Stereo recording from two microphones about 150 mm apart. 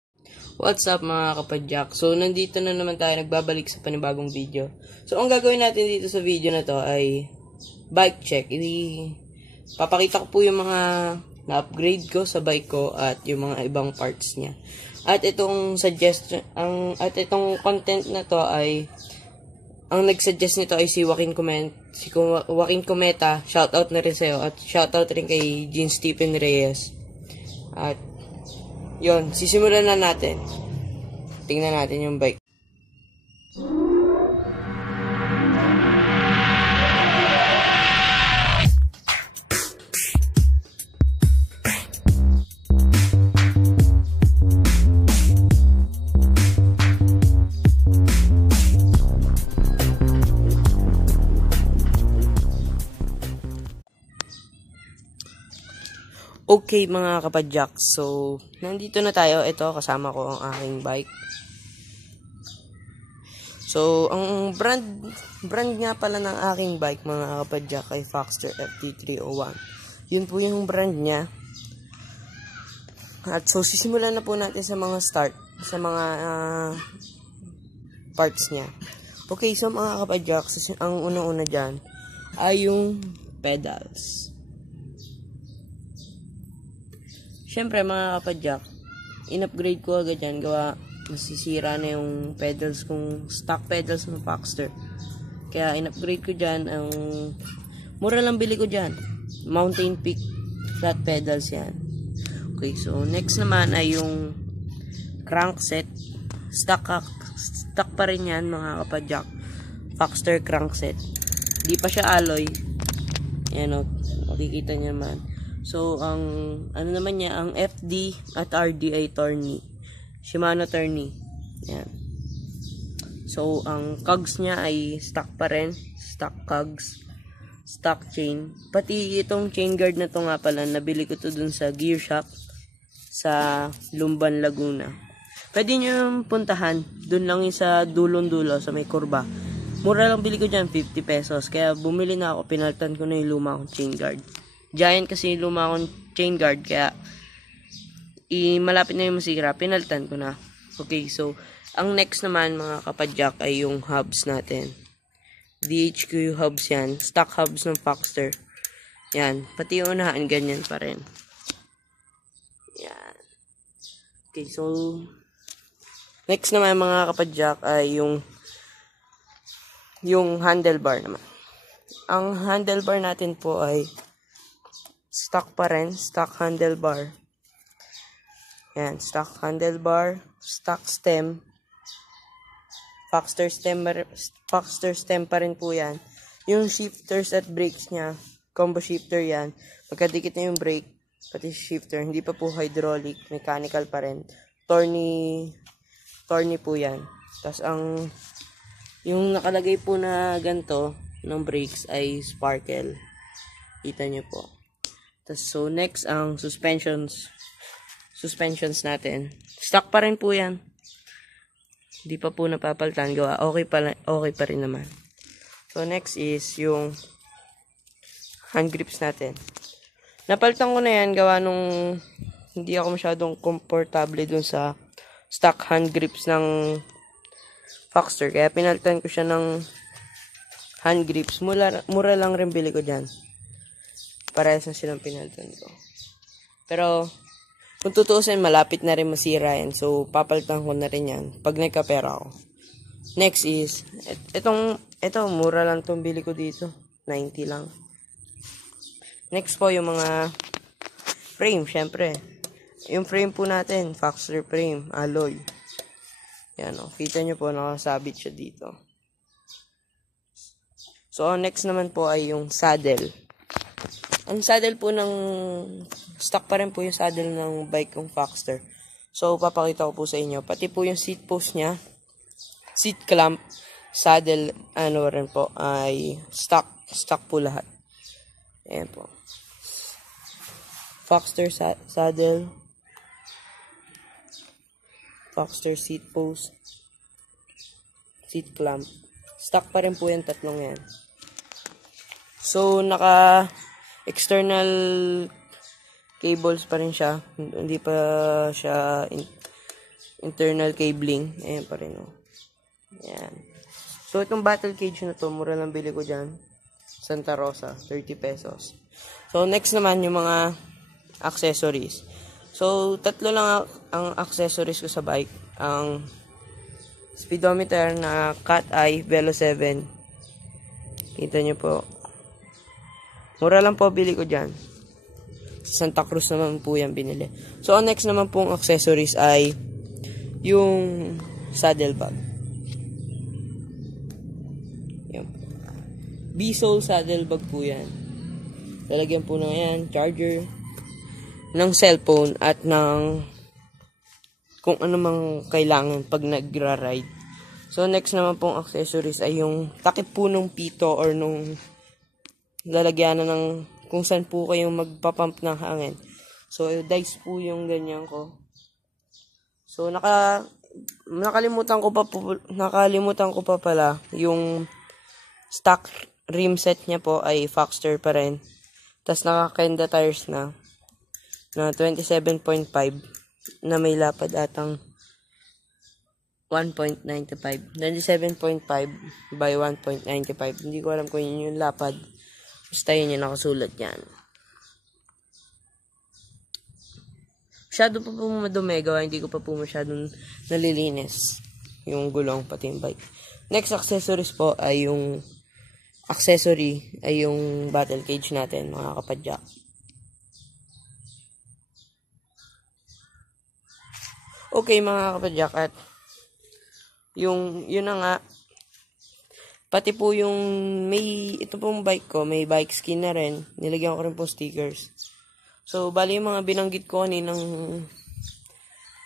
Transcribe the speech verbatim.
What's up mga kapadyak? So, nandito na naman tayo, nagbabalik sa panibagong video. So, ang gagawin natin dito sa video na to ay bike check. I papakita ko po yung mga na-upgrade ko sa bike ko at yung mga ibang parts niya. At itong suggestion, ang, at itong content na to ay, ang nag-suggest nito ay si Joaquin Comment, si Joaquin Cometa, shoutout na rin sa'yo, at shoutout rin kay Jean Stephen Reyes. At, yun, sisimulan na natin. Tingnan natin yung bike. Okay mga kapadyak, so nandito na tayo. Ito, kasama ko ang aking bike. So, ang brand brand nga pala ng aking bike mga kapadyak ay Foxster F T three oh one. Yun po yung brand niya. At so, sisimulan na po natin sa mga start, sa mga uh, parts niya. Okay, so mga kapadyak, ang unang-una dyan ay yung pedals. Siyempre mga kapadyak, in-upgrade ko agad yan, gawa masisira na yung pedals kung stock pedals ng Foxster. Kaya in-upgrade ko dyan, ang mura lang bili ko dyan, Mountain Peak flat pedals yan. Okay, so next naman ay yung crankset. Stock, stock pa rin yan mga kapadyak, Foxster crankset. Di pa siya alloy. Yan o, makikita nyo naman. So, ang ano naman niya, ang F D at R D ay Tourney. Shimano Tourney. Yan. So, ang cogs niya ay stock pa rin. Stock cogs. Stock chain. Pati itong chain guard na to nga pala, nabili ko to dun sa gear shop sa Lumban, Laguna. Pwede nyo yung puntahan. Dun lang yung sa dulong-dulo, sa may kurba. Mura lang bili ko dyan, fifty pesos. Kaya bumili na ako, pinaltan ko na yung luma kong chain guard. Giant kasi yung luma akong chain guard, kaya i malapit na yung masira, pinalitan ko na. Okay, so ang next naman mga kapadyak ay yung hubs natin. D H Q hubs yan, stock hubs ng Foxster. Yan, pati yung unahan ganyan pa rin. Yan. Okay, so next naman mga kapadyak ay yung yung handlebar naman. Ang handlebar natin po ay stock pa rin, stock handlebar. Yan, stock handlebar, stock stem. Foxster stem, Foxster stem pa rin po yan. Yung shifters at brakes niya, combo shifter yan. Magkadikit na yung brake, pati shifter. Hindi pa po hydraulic, mechanical pa rin. Tourney, Tourney po yan. Tapos ang, yung nakalagay po na ganito, ng brakes ay sparkle. Kita nyo po. So, next, ang suspensions. Suspensions natin. Stock pa rin po yan. Hindi pa po napapalitan. Gawa. Okay pa, okay pa rin naman. So, next is yung hand grips natin. Napalitan ko na yan gawa nung hindi ako masyadong komportable dun sa stock hand grips ng Foxter. Kaya pinalitan ko siya ng hand grips. Mura, mura lang rin bili ko dyan. Parehas na silang pinalitan ko. Pero, kung tutuusin, malapit na rin masira yan. So, papalitan ko na rin yan pag nagkapera ako. Next is, et etong, eto, mura lang itong bili ko dito. ninety lang. Next po, yung mga frame, syempre. Yung frame po natin, Foxter frame, alloy. Yan o, kita nyo po, nakasabit siya dito. So, next naman po ay yung saddle. Ang saddle po ng, stock pa rin po yung saddle ng bike ng Foxter. So, papakita ko po sa inyo. Pati po yung seat post niya, seat clamp, saddle, ano rin po, ay stock. Stock po lahat. Ayan po. Foxter sa saddle. Foxter seat post. Seat clamp. Stock pa rin po yung tatlong yan. So, naka external cables pa rin siya. Hindi pa siya in internal cabling. Ayan pa rin, oh. Ayan. So, itong battle cage na to, mura lang bili ko dyan. Santa Rosa, thirty pesos. So, next naman, yung mga accessories. So, tatlo lang ang accessories ko sa bike. Ang speedometer na Cat Eye Velo seven. Kita nyo po. Mura lang po bili ko dyan. Sa Santa Cruz naman po yan binili. So, ang next naman pong accessories ay yung saddlebag. Yan. B-Soul saddlebag po yan. Lalagyan po na yan, charger, ng cellphone at ng kung ano mang kailangan pag nagra-ride. So, next naman pong accessories ay yung takip po nung pito or nung lalagyan na ng kung saan po kayong magpapump ng hangin. So, dice po yung ganyan ko. So, naka nakalimutan ko pa po, nakalimutan ko pa pala yung stock rim set niya po ay Foxter pa rin. Tapos naka-Kenda tires na na twenty-seven point five na may lapad atang one point nine five. twenty-seven point five by one point nine five. Hindi ko alam kung yun yung lapad. Basta yun yung nakasulat yan. Masyado pa po madumi. Gawa, hindi ko pa po masyadong nalilinis yung gulong pati yung bike. Next accessories po ay yung accessory ay yung battle cage natin, mga kapadyak. Okay, mga kapadyak, at yung, yun na nga, pati po yung, may, ito pong bike ko, may bike skin na rin, nilagyan ko rin po stickers. So, bali yung mga binanggit ko kaninang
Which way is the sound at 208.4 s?
25° right (ahead or behind).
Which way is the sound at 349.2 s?
15° right (ahead or behind).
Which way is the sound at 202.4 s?
20° left (ahead or behind).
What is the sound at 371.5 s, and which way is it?
Speech, 10° right (ahead or behind).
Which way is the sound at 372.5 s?
15° right (ahead or behind).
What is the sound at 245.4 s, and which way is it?
Speech, 15° left (ahead or behind).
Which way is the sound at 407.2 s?
10° right (ahead or behind).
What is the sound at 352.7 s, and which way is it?
Speech, 15° right (ahead or behind).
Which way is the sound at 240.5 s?
35° right (ahead or behind).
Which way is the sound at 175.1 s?
20° right (ahead or behind).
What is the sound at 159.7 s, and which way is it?
Speech, 5° right (ahead or behind).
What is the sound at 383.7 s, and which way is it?
A man's voice, centre (ahead or behind).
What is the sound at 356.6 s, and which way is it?
Speech, 45° right (ahead or behind).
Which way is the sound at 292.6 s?
30° right (ahead or behind).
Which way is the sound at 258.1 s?
5° left (ahead or behind).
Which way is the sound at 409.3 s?
10° right (ahead or behind).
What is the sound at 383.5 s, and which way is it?
Speech, 20° left (ahead or behind).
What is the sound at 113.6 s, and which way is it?
A man's voice, 35° right (ahead or behind).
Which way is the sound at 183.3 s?
35° right (ahead or behind).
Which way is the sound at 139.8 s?
35° right (ahead or behind).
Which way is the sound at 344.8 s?
15° right (ahead or behind).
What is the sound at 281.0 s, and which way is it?
Speech, 70° right (ahead or behind).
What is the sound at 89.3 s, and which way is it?
Speech, 35° right (ahead or behind).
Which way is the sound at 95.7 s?
30° right (ahead or behind).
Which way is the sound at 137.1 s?
30° right (ahead or behind).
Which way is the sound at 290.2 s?
60° right (ahead or behind).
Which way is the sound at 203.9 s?
20° left (ahead or behind).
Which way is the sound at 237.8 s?
15° right (ahead or behind).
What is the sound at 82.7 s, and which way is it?
Speech, 55° right (ahead or behind).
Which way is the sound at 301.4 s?
50° right (ahead or behind).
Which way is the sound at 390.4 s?
20° right (ahead or behind).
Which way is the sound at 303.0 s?
25° right (ahead or behind).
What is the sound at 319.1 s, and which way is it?
A man's voice, 15° left (ahead or behind).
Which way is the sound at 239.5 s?
15° right (ahead or behind).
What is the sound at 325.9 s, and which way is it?
A man's voice, 15° right (ahead or behind).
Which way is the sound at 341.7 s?
5° right (ahead or behind).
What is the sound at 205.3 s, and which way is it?
Speech, 15° right (ahead or behind).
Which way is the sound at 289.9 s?
50° right (ahead or behind).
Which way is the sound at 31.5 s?
5° right (ahead or behind).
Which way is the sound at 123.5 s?
30° right (ahead or behind).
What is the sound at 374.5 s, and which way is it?
Speech, 10° right (ahead or behind).